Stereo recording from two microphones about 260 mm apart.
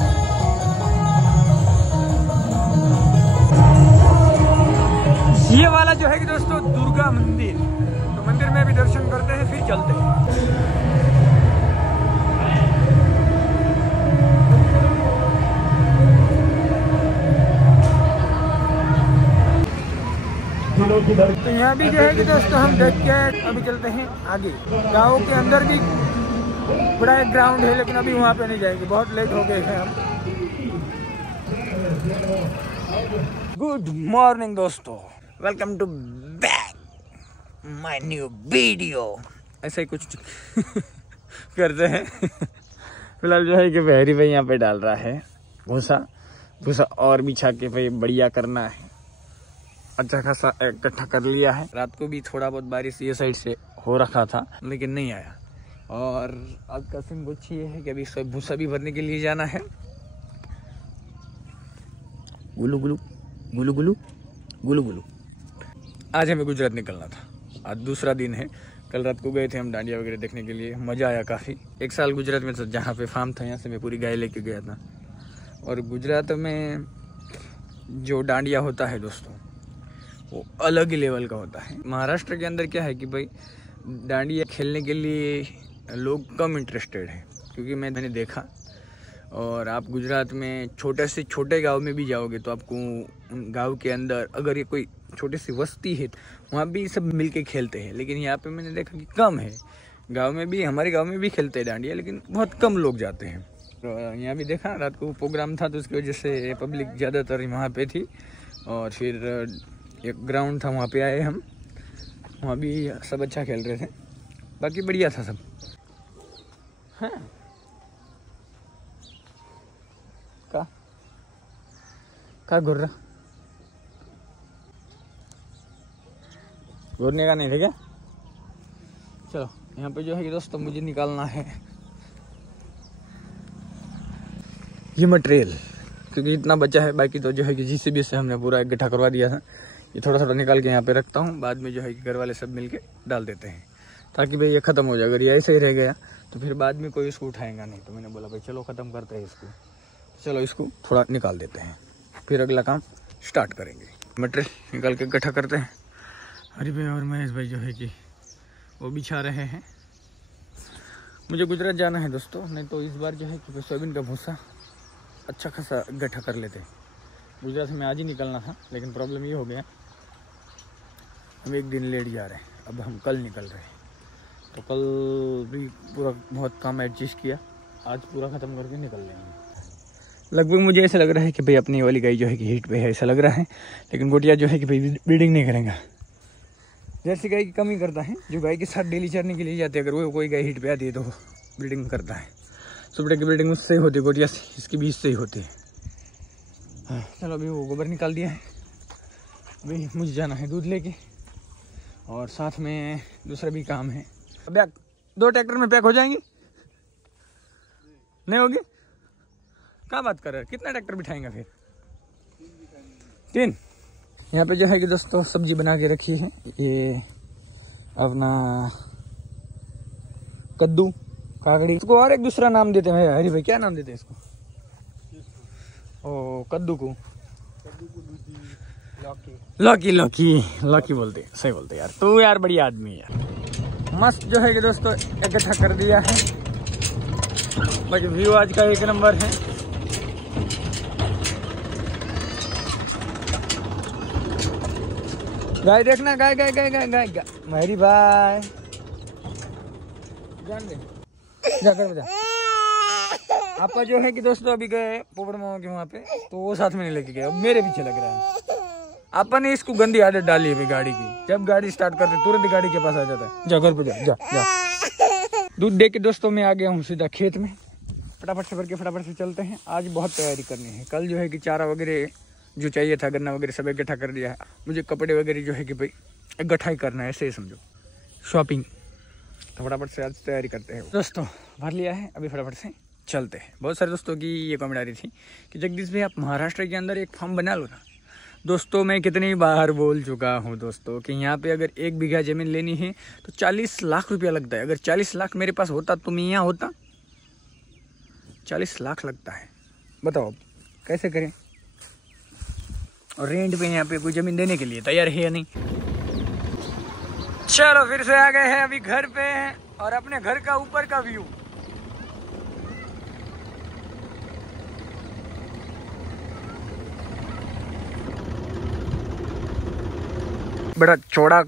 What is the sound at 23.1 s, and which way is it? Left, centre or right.
Speech, centre.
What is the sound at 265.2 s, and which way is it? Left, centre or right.
Baby laughter, centre.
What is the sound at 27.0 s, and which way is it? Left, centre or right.
Speech, centre.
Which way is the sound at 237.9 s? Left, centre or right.
Centre.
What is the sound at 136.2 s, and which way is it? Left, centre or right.
Speech, centre.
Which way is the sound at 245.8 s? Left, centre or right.
Right.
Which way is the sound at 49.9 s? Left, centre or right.
Centre.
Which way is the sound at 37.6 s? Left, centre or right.
Centre.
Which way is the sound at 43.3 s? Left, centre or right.
Centre.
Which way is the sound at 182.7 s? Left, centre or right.
Right.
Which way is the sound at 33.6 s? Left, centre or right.
Centre.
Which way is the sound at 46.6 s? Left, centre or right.
Right.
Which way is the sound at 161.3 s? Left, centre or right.
Centre.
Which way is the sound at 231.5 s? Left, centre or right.
Right.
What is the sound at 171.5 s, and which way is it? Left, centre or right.
Speech, centre.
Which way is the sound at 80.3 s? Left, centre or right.
Centre.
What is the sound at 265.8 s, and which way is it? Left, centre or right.
Speech, right.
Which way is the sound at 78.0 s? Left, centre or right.
Centre.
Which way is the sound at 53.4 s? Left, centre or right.
Centre.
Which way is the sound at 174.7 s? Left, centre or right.
Left.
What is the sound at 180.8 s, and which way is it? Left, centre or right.
Speech, right.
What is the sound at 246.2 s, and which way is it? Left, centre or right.
Speech, right.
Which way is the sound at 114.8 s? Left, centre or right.
Centre.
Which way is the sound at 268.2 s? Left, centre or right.
Centre.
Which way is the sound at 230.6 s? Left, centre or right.
Right.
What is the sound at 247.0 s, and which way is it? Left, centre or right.
Speech, right.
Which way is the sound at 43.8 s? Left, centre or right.
Right.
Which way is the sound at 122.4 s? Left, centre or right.
Centre.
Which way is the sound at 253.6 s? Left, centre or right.
Right.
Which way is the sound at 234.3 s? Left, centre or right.
Centre.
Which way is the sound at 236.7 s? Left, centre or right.
Centre.